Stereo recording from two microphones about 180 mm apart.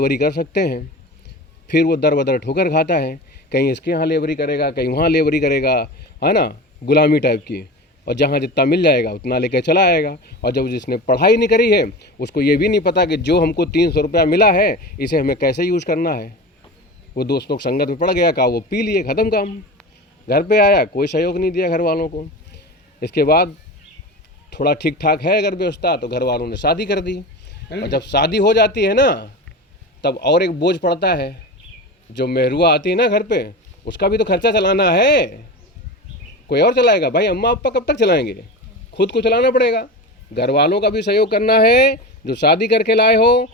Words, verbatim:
लेबरी कर सकते हैं। फिर वो दर बदर ठोकर खाता है, कहीं इसके यहाँ लेबरी करेगा, कहीं वहाँ लेबरी करेगा, है ना, गुलामी टाइप की। और जहाँ जितना मिल जाएगा उतना लेके चला आएगा। और जब जिसने पढ़ाई नहीं करी है उसको ये भी नहीं पता कि जो हमको तीन सौ रुपया मिला है इसे हमें कैसे यूज़ करना है। वो दोस्त लोग संगत में पड़ गया, कहा वो पी लिए, ख़त्म काम। घर पे आया, कोई सहयोग नहीं दिया घर वालों को। इसके बाद थोड़ा ठीक ठाक है अगर व्यवस्था तो घर वालों ने शादी कर दी। और जब शादी हो जाती है ना तब और एक बोझ पड़ता है, जो मेहरुआ आती है ना घर पे, उसका भी तो खर्चा चलाना है। कोई और चलाएगा भाई? अम्मा पापा कब तक चलाएंगे? खुद को चलाना पड़ेगा। घर वालों का भी सहयोग करना है, जो शादी करके लाए हो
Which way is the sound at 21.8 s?
55° left (ahead or behind).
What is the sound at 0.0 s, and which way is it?
Speech, 65° left (ahead or behind).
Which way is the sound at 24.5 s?
65° left (ahead or behind).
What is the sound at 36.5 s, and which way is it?
Speech, 70° left (ahead or behind).